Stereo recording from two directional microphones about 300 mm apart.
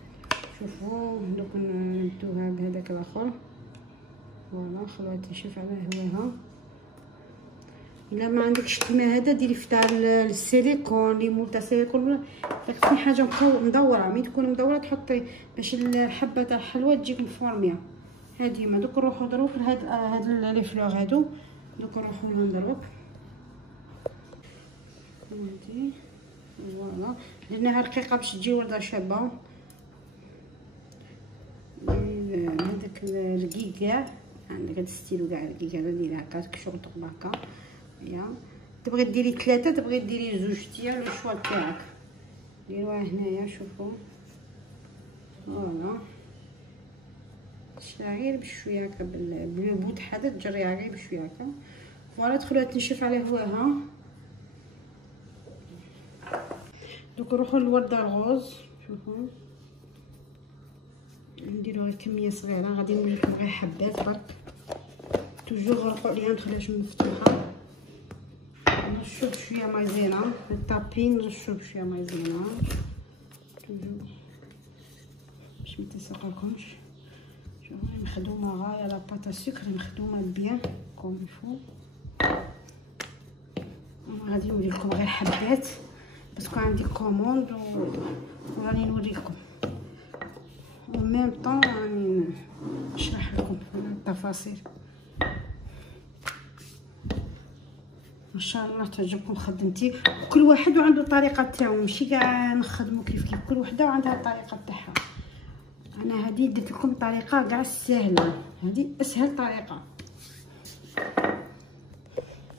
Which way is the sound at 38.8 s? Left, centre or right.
Right.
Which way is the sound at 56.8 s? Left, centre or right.
Left.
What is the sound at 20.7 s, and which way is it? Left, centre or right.
Speech, right.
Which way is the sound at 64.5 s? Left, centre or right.
Centre.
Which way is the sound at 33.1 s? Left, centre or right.
Right.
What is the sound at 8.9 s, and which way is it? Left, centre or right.
Speech, right.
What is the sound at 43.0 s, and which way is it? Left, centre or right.
A woman's voice, right.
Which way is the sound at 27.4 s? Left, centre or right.
Right.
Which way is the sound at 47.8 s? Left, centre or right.
Right.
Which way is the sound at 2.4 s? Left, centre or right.
Right.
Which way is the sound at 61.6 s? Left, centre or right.
Left.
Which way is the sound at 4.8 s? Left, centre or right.
Right.